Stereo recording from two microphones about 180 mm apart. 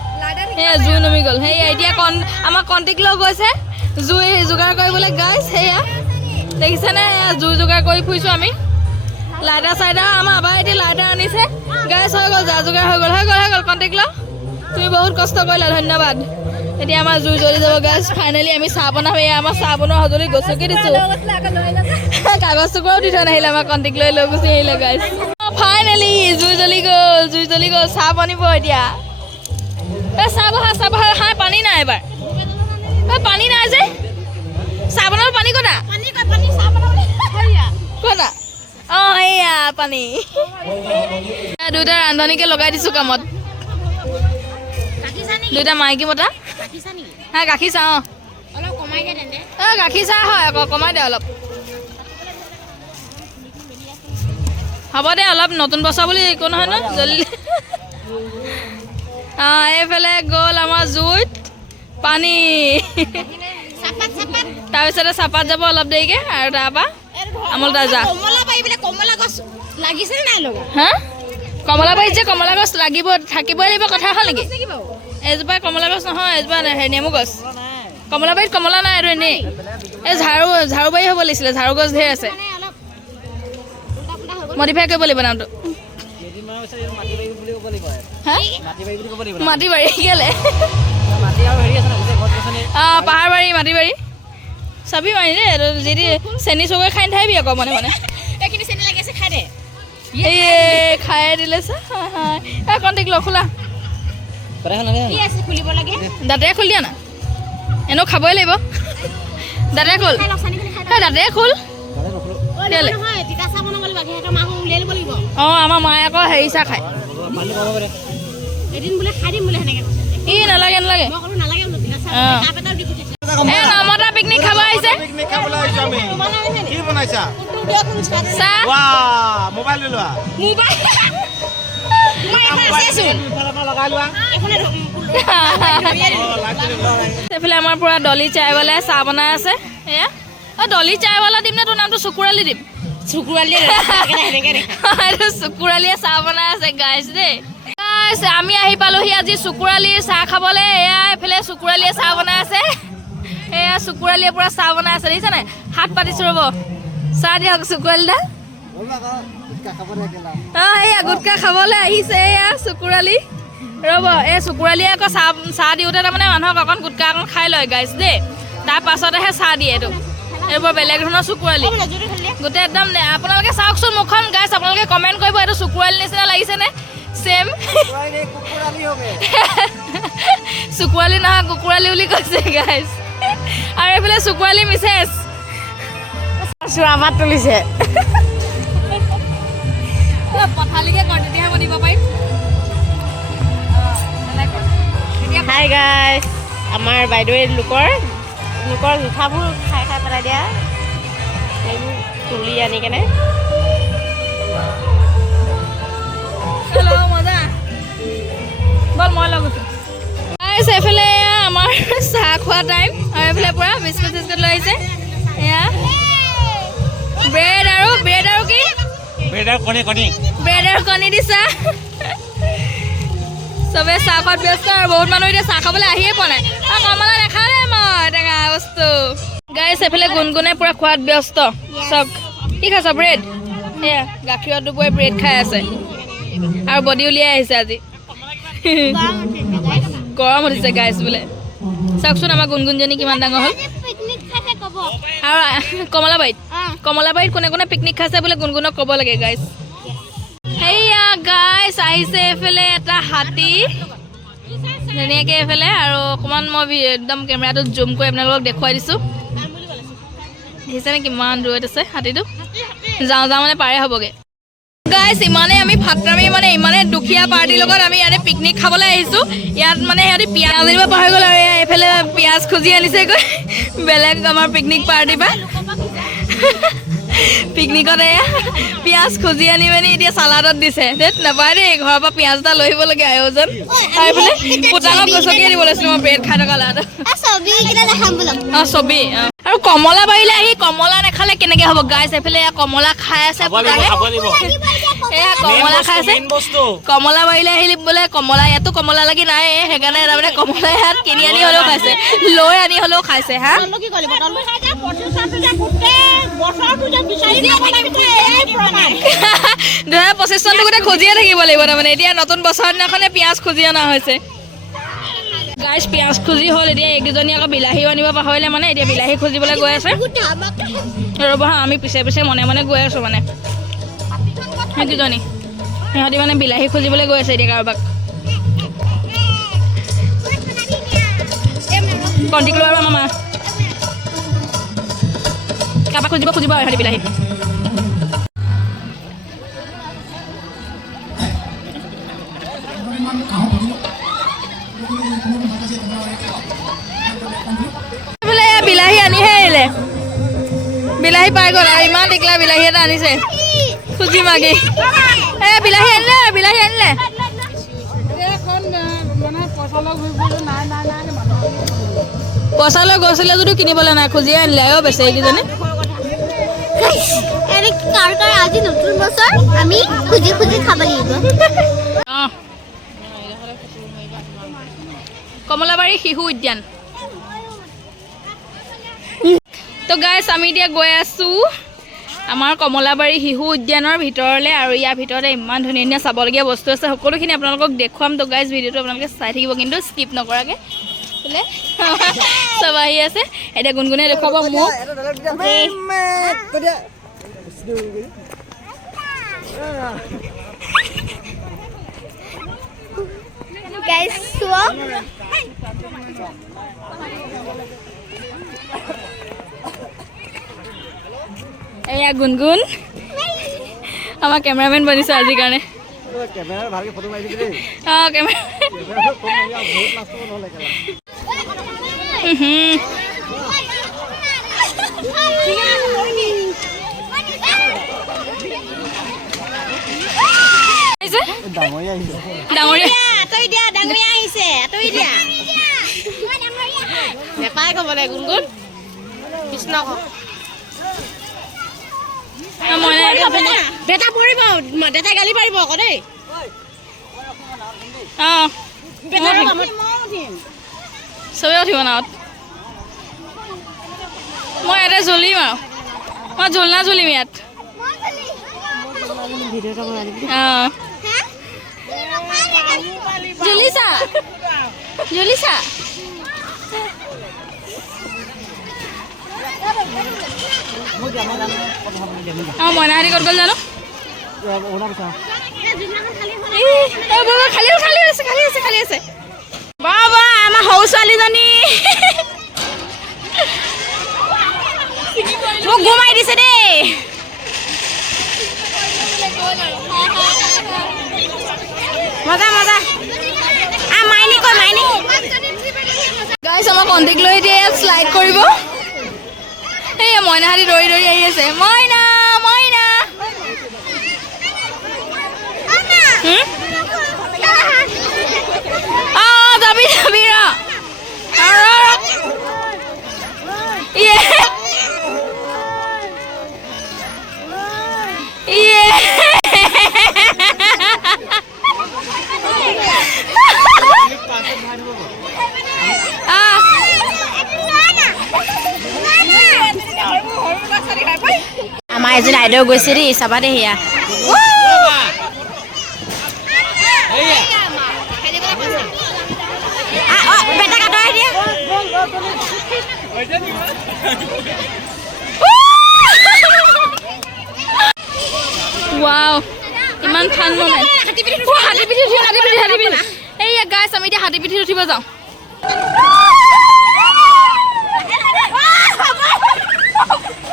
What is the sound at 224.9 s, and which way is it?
Speech, centre (ahead or behind).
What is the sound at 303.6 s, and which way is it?
Speech, 55° right (ahead or behind).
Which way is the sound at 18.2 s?
35° left (ahead or behind).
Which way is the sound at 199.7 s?
10° right (ahead or behind).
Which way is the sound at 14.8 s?
20° left (ahead or behind).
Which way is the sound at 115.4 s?
5° right (ahead or behind).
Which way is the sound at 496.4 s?
20° left (ahead or behind).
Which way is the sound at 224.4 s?
20° right (ahead or behind).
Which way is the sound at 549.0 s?
10° left (ahead or behind).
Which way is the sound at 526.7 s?
15° right (ahead or behind).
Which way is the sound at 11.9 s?
15° left (ahead or behind).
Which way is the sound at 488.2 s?
45° left (ahead or behind).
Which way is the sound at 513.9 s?
Centre (ahead or behind).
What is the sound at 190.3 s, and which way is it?
Speech, 25° right (ahead or behind).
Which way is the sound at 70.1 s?
60° right (ahead or behind).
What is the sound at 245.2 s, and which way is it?
A woman's voice, 5° left (ahead or behind).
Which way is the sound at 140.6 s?
5° left (ahead or behind).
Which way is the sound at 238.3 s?
5° left (ahead or behind).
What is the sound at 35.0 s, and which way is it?
Music, centre (ahead or behind).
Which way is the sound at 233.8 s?
10° left (ahead or behind).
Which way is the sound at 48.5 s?
70° right (ahead or behind).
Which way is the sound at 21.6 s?
60° right (ahead or behind).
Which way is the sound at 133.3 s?
20° left (ahead or behind).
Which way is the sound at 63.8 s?
45° right (ahead or behind).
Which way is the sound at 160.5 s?
15° right (ahead or behind).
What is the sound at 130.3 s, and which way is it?
Speech, 45° right (ahead or behind).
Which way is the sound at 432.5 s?
30° left (ahead or behind).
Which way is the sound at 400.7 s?
Centre (ahead or behind).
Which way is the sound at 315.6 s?
30° left (ahead or behind).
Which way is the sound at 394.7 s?
5° left (ahead or behind).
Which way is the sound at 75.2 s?
5° left (ahead or behind).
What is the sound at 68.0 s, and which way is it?
A child's voice, 45° right (ahead or behind).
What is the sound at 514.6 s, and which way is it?
Dog, 15° left (ahead or behind).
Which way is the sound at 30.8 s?
5° right (ahead or behind).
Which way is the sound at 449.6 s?
45° left (ahead or behind).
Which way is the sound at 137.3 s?
10° left (ahead or behind).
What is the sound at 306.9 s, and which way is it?
Speech, 25° right (ahead or behind).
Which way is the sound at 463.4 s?
15° left (ahead or behind).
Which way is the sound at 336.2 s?
20° left (ahead or behind).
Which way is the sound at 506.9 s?
10° left (ahead or behind).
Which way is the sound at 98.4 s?
60° right (ahead or behind).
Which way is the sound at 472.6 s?
10° right (ahead or behind).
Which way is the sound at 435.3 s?
65° right (ahead or behind).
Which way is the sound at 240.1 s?
5° left (ahead or behind).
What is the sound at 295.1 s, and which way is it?
Speech, 10° left (ahead or behind).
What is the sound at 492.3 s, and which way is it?
Speech, 5° left (ahead or behind).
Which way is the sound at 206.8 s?
60° left (ahead or behind).